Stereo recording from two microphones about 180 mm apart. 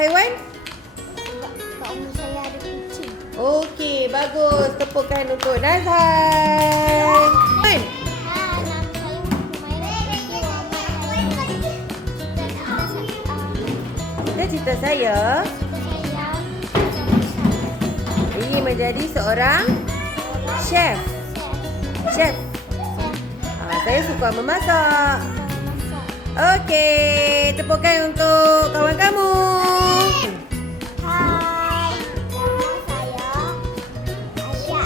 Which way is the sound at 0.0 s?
20° right (ahead or behind).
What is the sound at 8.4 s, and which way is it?
Music, 20° right (ahead or behind).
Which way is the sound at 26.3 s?
15° right (ahead or behind).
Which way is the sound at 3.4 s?
25° right (ahead or behind).